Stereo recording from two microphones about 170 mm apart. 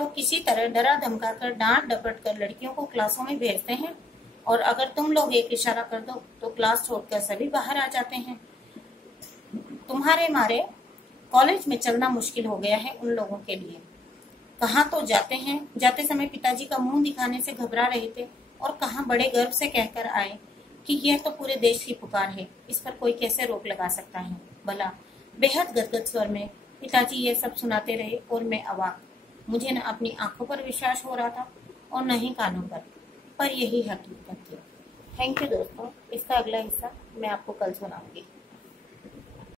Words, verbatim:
तो किसी तरह डरा धमका कर डांट डपट कर लड़कियों को क्लासों में भेजते हैं और अगर तुम लोग एक इशारा कर दो तो क्लास छोड़कर सभी बाहर आ जाते हैं। तुम्हारे मारे कॉलेज में चलना मुश्किल हो गया है उन लोगों के लिए। कहाँ तो जाते हैं, जाते समय पिताजी का मुंह दिखाने से घबरा रहे थे और कहाँ बड़े गर्व से कहकर आए कि यह तो पूरे देश की पुकार है, इस पर कोई कैसे रोक लगा सकता है भला। बेहद गदगद स्वर में पिताजी ये सब सुनाते रहे और मैं अवाक। मुझे न अपनी आंखों पर विश्वास हो रहा था और न ही कानों पर, पर यही हकीकत थी। थैंक यू दोस्तों, इसका अगला हिस्सा मैं आपको कल सुनाऊंगी।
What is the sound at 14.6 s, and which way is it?
A woman's voice, centre (ahead or behind).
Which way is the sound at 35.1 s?
5° right (ahead or behind).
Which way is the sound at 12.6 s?
Centre (ahead or behind).